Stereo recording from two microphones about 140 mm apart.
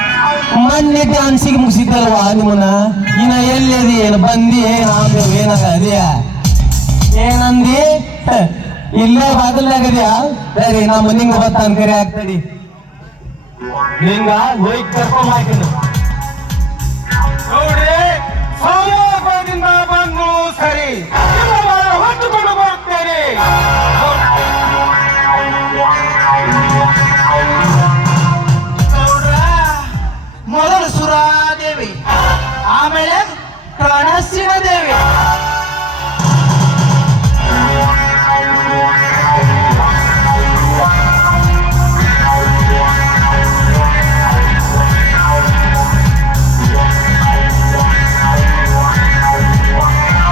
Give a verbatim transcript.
మొన్న డాన్స్కి ముగిసిద్దాలు వాది మొన్న ఈయన వెళ్ళేది ఈయన బంది ఏనా అది ಏನಂದಿ ಇಲ್ಲೇ ಬಾಗಲ್ದಾಗದ್ಯಾ ಸರಿ ನಮ್ಮ ನಿಂಗ ಬರ್ತಾನ ಕರೆ ಆಗ್ತಡಿ ನಿಂಗ ಹೋಗಿ ಕರ್ಕೊಂಡ್ ಹಾಕಿನ ನೋಡ್ರಿ ಸೋಮವಾರದಿಂದ ಬಂದು ಸರಿ ಹೊತ್ತುಕೊಂಡು ಬರ್ತೇನೆ ನೋಡ್ರ ಮೊದಲು ಸುರಾದೇವಿ ಆಮೇಲೆ ಪ್ರಾಣಸಿನ ದೇವಿ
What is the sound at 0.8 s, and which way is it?
A man's voice, 5° left (ahead or behind).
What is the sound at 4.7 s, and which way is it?
Speech, 65° left (ahead or behind).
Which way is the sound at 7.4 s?
65° left (ahead or behind).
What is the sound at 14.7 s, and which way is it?
Speech, 65° left (ahead or behind).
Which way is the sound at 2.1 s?
5° left (ahead or behind).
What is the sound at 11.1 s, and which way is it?
Speech, 65° left (ahead or behind).